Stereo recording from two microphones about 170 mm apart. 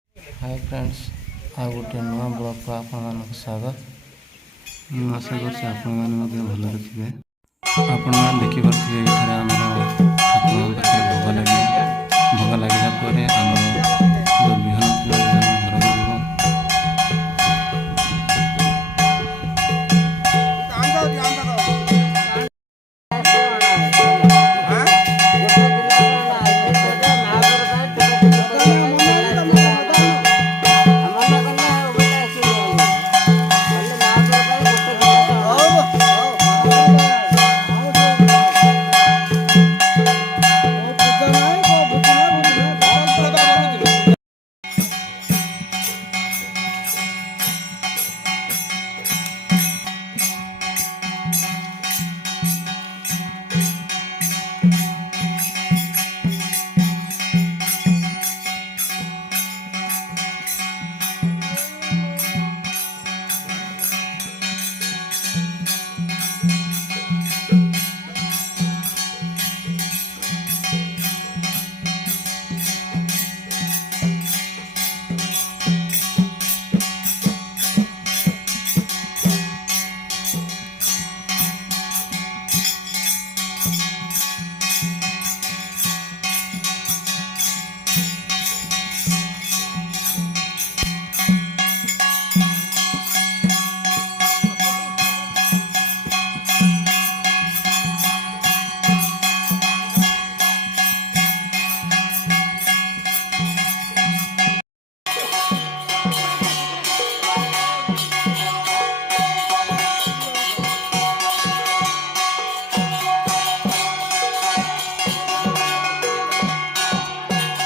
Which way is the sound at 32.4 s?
5° right (ahead or behind).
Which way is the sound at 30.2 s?
10° right (ahead or behind).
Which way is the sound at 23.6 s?
10° right (ahead or behind).